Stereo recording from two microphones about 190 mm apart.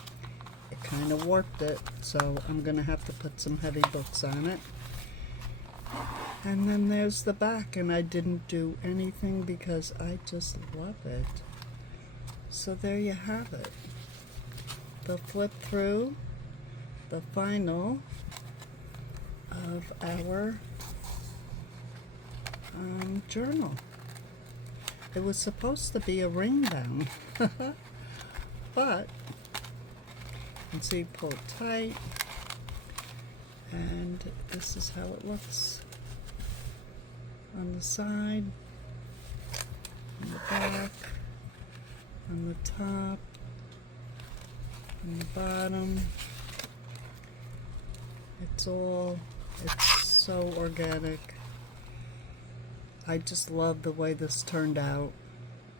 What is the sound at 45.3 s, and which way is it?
Speech, 60° left (ahead or behind).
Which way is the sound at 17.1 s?
65° left (ahead or behind).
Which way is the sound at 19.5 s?
65° left (ahead or behind).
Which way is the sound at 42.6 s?
65° left (ahead or behind).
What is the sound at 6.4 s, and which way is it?
Speech, 60° left (ahead or behind).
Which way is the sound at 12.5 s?
65° left (ahead or behind).